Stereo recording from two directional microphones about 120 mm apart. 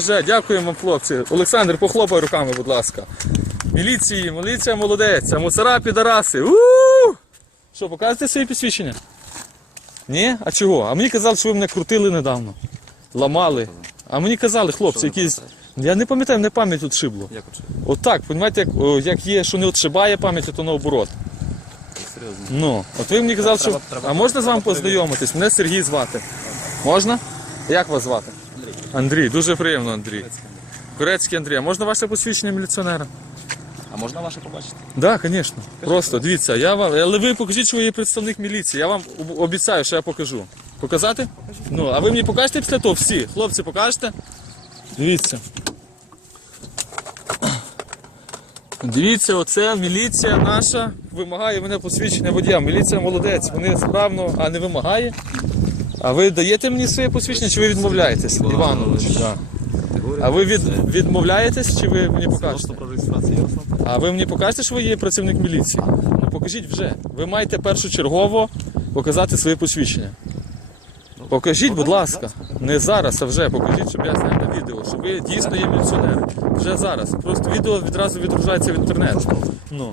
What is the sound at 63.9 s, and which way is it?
Speech, 45° left (ahead or behind).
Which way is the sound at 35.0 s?
30° left (ahead or behind).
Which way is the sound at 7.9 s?
30° left (ahead or behind).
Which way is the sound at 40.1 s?
40° left (ahead or behind).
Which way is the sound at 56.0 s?
25° left (ahead or behind).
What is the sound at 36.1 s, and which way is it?
Speech, 45° left (ahead or behind).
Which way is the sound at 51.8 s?
30° left (ahead or behind).